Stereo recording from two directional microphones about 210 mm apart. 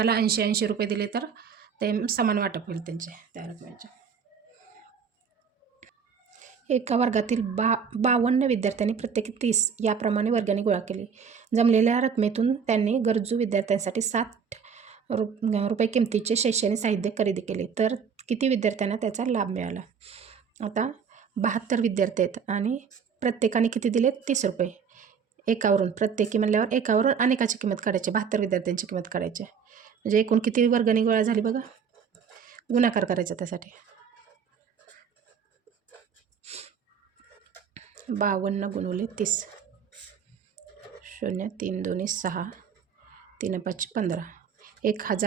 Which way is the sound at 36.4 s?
30° right (ahead or behind).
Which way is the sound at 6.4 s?
35° right (ahead or behind).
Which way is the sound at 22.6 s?
35° right (ahead or behind).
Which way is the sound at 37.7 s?
40° right (ahead or behind).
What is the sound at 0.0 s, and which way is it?
Speech, 50° right (ahead or behind).